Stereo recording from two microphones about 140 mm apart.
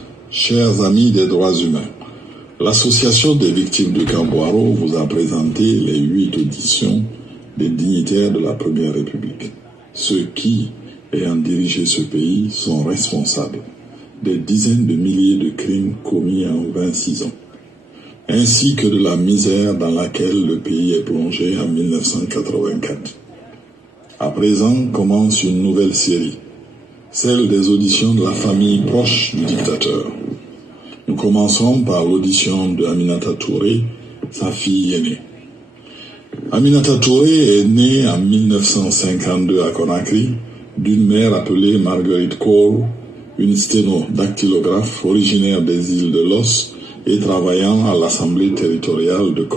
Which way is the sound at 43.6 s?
15° left (ahead or behind).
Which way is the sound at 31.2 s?
15° left (ahead or behind).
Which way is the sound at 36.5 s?
15° left (ahead or behind).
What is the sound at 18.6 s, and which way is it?
Speech, 15° left (ahead or behind).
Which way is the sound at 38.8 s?
15° left (ahead or behind).